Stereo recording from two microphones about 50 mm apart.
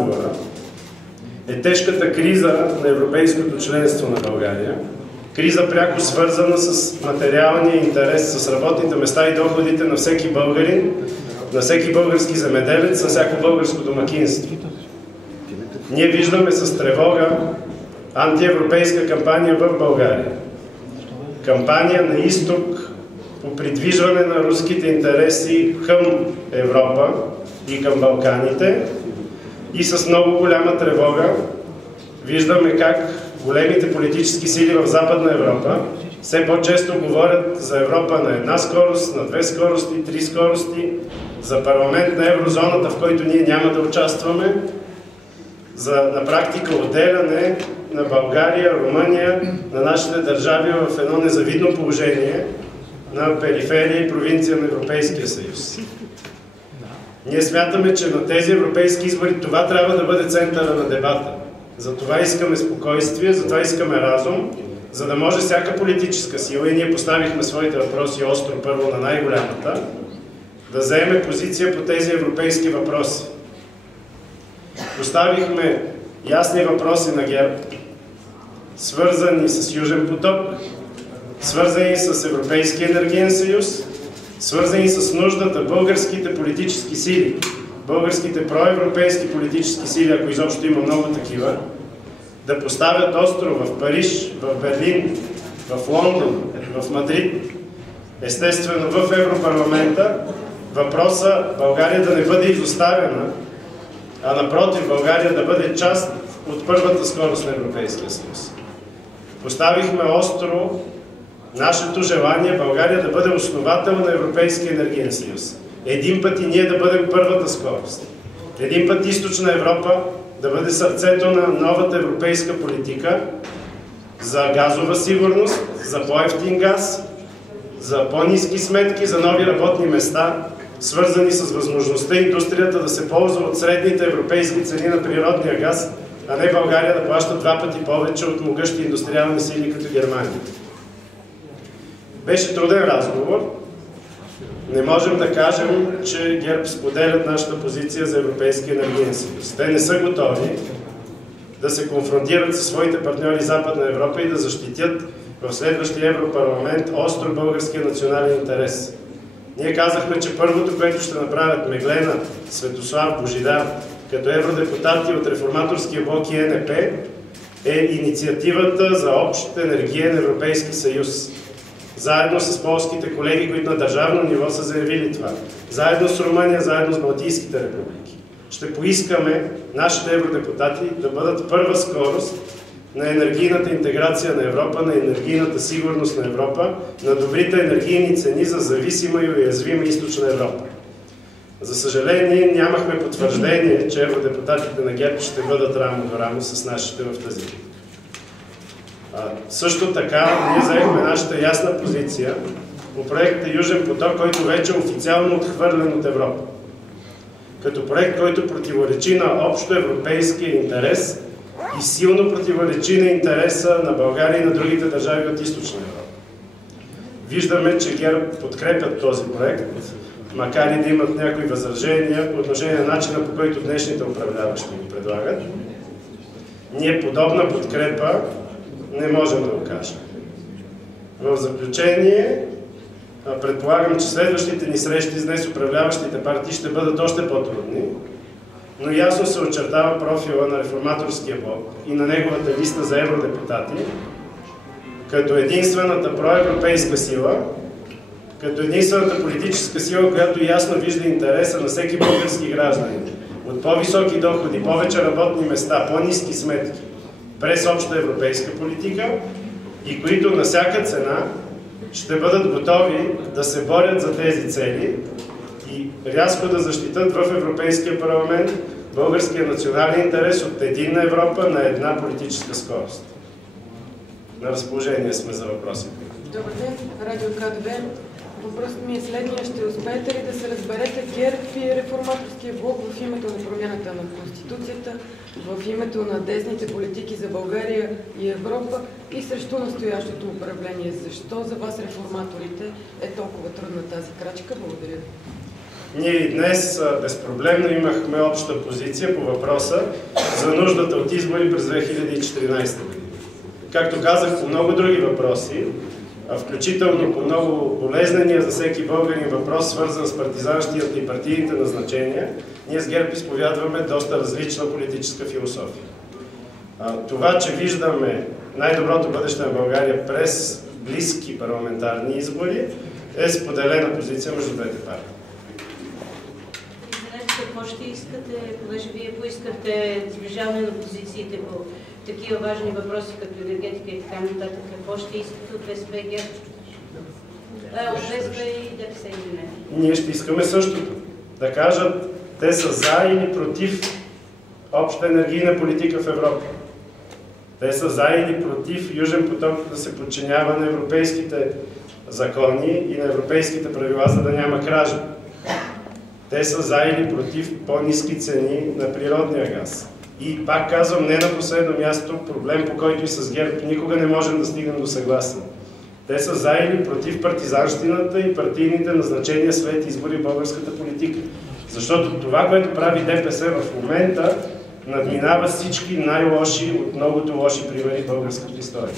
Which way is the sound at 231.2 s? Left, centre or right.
Centre.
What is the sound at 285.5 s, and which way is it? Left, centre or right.
A man's voice, centre.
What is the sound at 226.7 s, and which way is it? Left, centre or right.
A man's voice, centre.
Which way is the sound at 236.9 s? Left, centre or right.
Centre.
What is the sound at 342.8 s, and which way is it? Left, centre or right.
A man's voice, centre.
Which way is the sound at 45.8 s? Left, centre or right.
Centre.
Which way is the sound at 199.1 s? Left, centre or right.
Centre.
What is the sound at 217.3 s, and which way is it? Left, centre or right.
A man's voice, centre.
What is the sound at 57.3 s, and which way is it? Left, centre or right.
A man's voice, centre.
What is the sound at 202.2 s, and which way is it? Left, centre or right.
A man's voice, centre.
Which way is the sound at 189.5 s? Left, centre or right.
Centre.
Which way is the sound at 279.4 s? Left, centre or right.
Centre.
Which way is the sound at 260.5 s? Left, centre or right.
Centre.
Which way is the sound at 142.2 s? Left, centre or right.
Centre.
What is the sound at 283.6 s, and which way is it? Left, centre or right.
Speech, centre.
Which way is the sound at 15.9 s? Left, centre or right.
Centre.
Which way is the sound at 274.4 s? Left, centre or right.
Centre.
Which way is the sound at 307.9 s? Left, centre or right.
Centre.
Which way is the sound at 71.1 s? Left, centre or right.
Centre.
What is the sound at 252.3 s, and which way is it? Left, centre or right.
A man's voice, centre.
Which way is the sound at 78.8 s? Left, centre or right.
Centre.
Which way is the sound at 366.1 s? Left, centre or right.
Centre.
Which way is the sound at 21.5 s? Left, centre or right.
Centre.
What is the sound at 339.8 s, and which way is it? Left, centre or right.
A man's voice, centre.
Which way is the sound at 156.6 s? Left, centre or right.
Centre.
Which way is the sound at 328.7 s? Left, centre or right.
Centre.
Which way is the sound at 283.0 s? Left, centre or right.
Centre.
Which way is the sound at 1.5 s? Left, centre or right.
Centre.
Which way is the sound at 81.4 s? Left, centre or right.
Centre.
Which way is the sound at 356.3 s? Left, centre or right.
Centre.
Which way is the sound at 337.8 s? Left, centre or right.
Centre.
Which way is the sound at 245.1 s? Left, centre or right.
Centre.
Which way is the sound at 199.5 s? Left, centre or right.
Centre.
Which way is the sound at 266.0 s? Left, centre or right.
Centre.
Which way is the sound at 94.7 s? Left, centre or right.
Centre.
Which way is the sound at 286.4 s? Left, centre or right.
Centre.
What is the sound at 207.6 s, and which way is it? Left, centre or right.
A man's voice, centre.